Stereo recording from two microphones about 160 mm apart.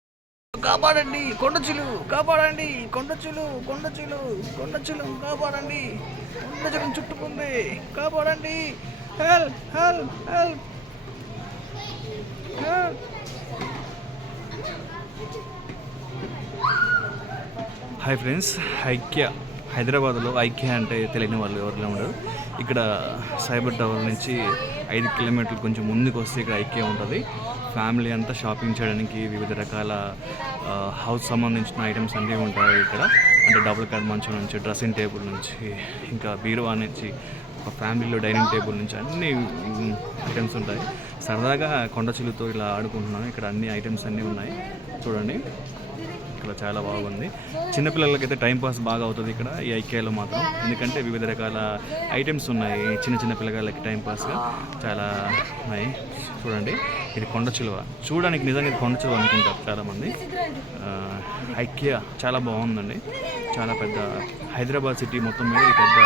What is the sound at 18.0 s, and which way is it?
Speech, 15° right (ahead or behind).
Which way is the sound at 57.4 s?
10° right (ahead or behind).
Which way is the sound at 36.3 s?
10° right (ahead or behind).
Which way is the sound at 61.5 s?
10° right (ahead or behind).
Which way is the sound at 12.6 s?
20° right (ahead or behind).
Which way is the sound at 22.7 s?
15° right (ahead or behind).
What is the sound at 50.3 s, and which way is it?
Speech, 20° right (ahead or behind).